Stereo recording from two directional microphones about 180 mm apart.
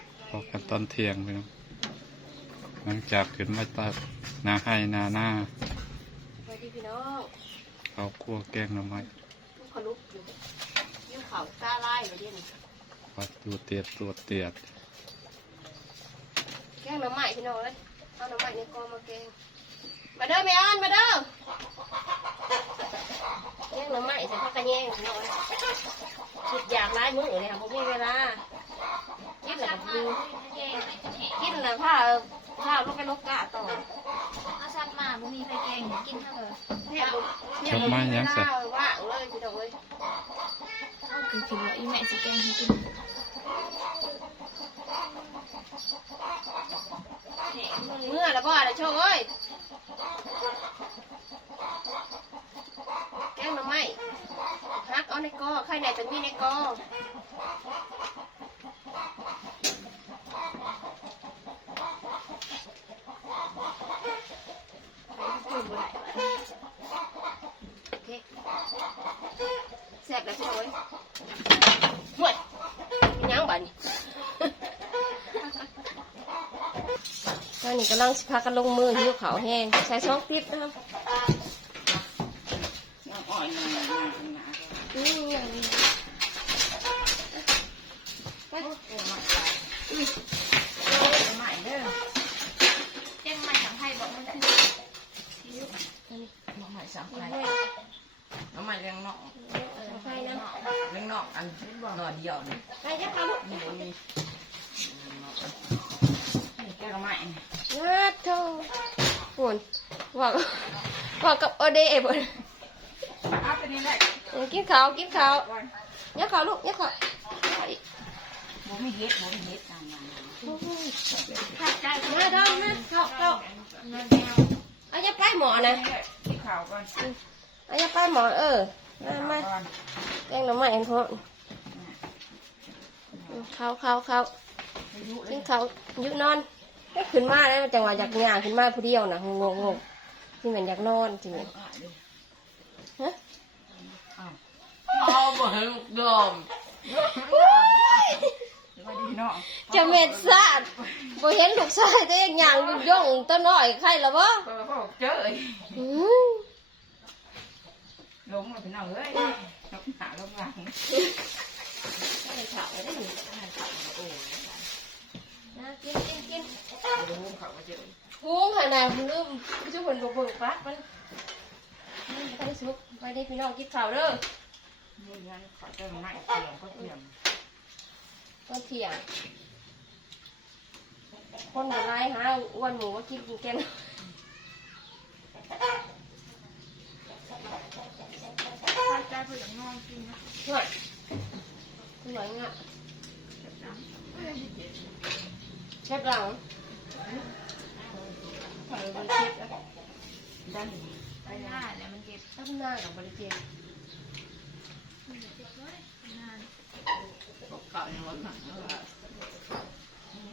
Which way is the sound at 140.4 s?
15° right (ahead or behind).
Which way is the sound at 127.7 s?
15° right (ahead or behind).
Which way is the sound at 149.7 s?
30° right (ahead or behind).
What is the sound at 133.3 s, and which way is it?
Speech, centre (ahead or behind).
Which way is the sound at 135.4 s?
15° right (ahead or behind).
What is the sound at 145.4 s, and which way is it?
Speech, 15° right (ahead or behind).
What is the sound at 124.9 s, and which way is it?
A woman's voice, 45° right (ahead or behind).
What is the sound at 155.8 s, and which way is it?
A child's voice, 20° right (ahead or behind).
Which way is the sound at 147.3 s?
40° right (ahead or behind).